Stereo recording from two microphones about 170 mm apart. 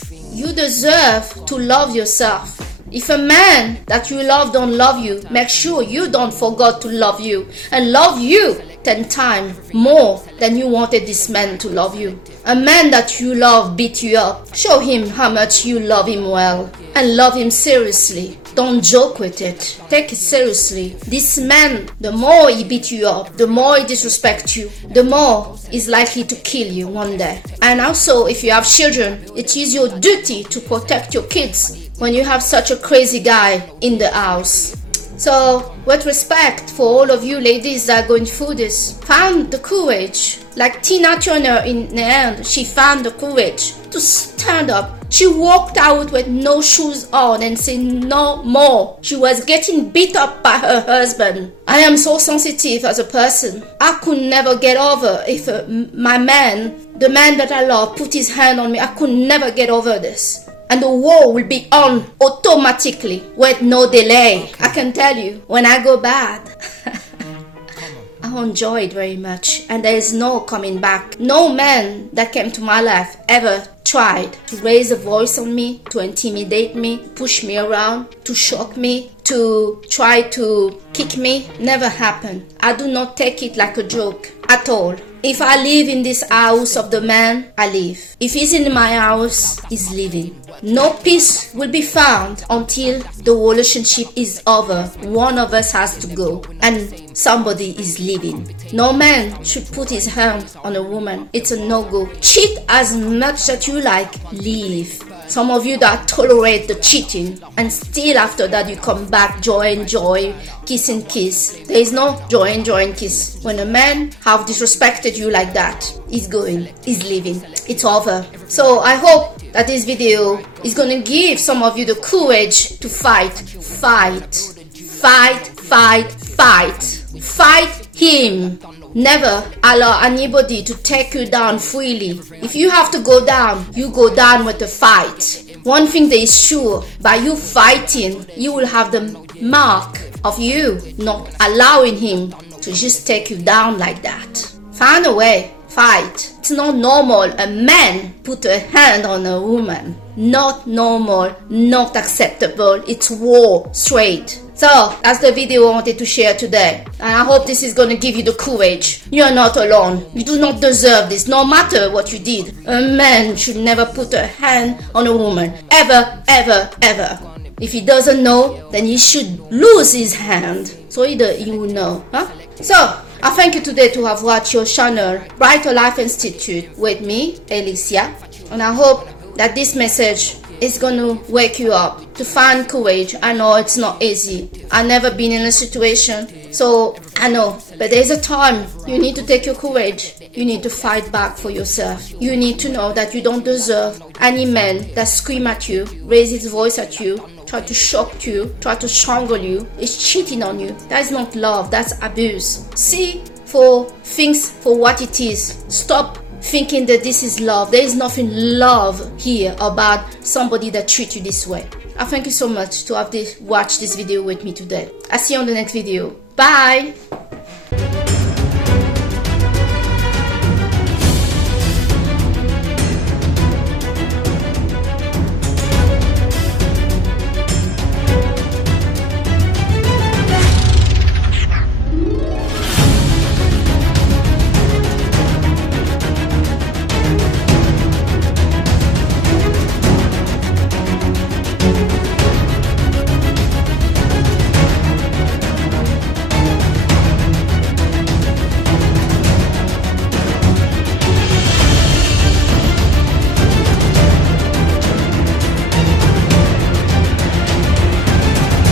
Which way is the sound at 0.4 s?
30° left (ahead or behind).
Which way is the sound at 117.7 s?
30° left (ahead or behind).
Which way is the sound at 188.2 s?
30° left (ahead or behind).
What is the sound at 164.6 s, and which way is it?
A woman's voice, 30° left (ahead or behind).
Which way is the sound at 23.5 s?
30° left (ahead or behind).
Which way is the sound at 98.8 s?
30° left (ahead or behind).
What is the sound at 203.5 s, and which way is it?
A woman's voice, 30° left (ahead or behind).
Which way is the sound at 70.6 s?
30° left (ahead or behind).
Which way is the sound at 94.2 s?
30° left (ahead or behind).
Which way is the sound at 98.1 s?
5° right (ahead or behind).